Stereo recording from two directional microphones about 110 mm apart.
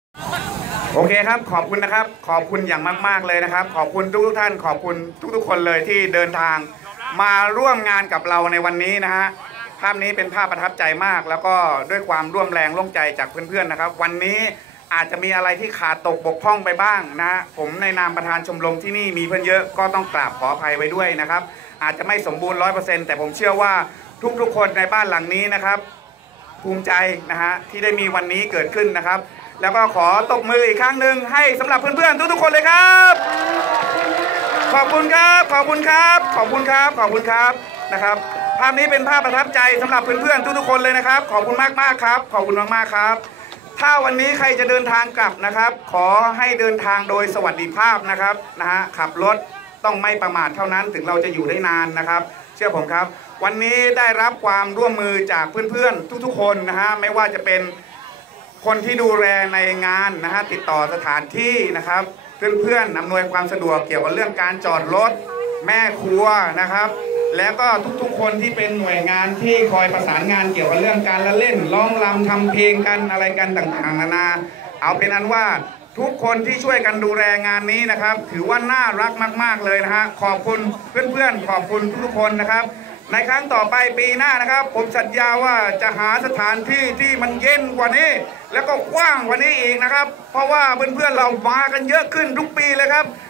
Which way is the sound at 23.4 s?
20° left (ahead or behind).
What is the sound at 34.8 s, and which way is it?
Speech, 30° left (ahead or behind).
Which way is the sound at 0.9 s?
20° left (ahead or behind).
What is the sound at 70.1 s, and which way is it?
A woman's voice, 60° left (ahead or behind).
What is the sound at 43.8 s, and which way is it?
Speech, 25° left (ahead or behind).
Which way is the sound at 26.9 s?
20° left (ahead or behind).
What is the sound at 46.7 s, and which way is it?
Speech, 25° left (ahead or behind).